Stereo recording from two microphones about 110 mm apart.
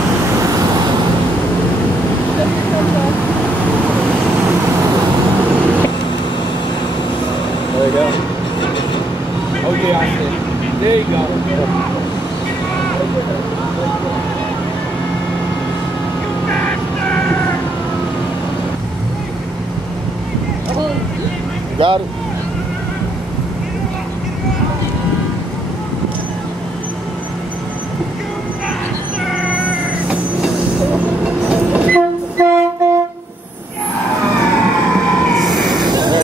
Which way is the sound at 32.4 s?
25° right (ahead or behind).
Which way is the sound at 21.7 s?
50° right (ahead or behind).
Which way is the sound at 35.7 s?
40° right (ahead or behind).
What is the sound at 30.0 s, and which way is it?
Train, 10° right (ahead or behind).